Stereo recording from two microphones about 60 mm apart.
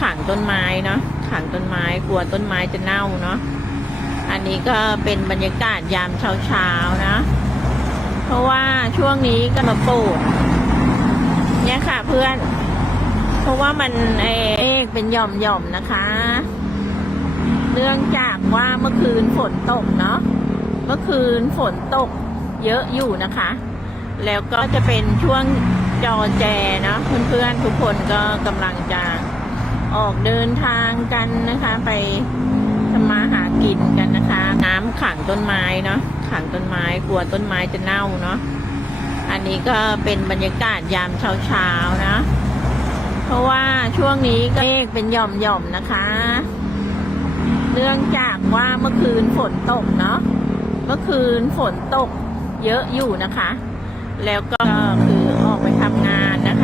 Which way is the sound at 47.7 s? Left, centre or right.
Left.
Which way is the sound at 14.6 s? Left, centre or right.
Left.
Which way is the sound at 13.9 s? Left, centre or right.
Right.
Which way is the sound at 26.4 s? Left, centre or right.
Left.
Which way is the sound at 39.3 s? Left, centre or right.
Centre.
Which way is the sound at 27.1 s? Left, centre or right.
Centre.